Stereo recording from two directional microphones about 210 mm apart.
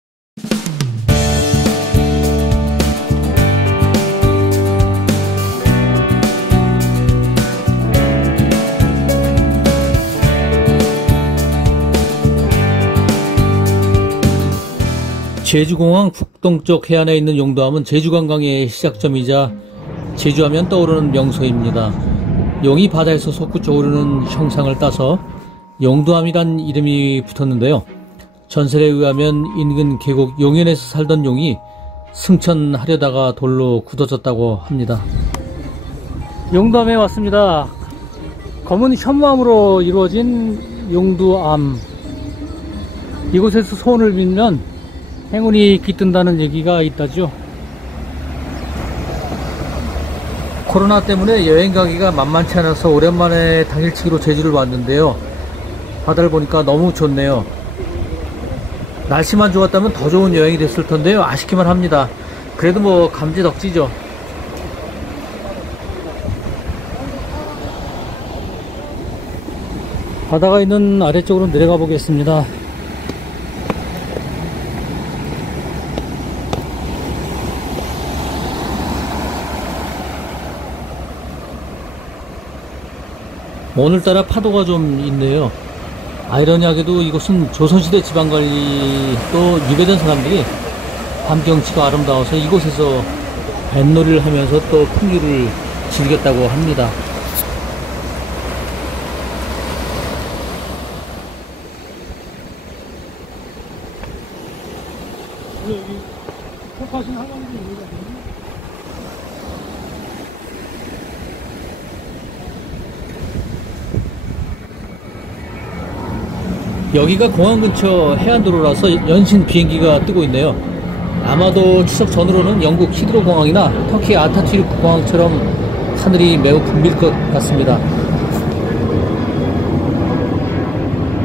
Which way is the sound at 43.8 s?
15° left (ahead or behind).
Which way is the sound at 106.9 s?
25° left (ahead or behind).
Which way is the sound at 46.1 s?
10° left (ahead or behind).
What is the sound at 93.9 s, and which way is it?
Speech, 30° right (ahead or behind).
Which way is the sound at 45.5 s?
5° right (ahead or behind).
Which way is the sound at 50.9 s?
20° right (ahead or behind).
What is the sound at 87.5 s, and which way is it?
Speech, 30° right (ahead or behind).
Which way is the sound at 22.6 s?
25° right (ahead or behind).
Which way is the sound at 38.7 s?
15° left (ahead or behind).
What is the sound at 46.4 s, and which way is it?
Speech, 30° left (ahead or behind).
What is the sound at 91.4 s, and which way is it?
Speech, 25° right (ahead or behind).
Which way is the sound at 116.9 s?
40° right (ahead or behind).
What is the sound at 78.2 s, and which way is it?
Vehicle, 25° right (ahead or behind).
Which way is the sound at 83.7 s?
30° right (ahead or behind).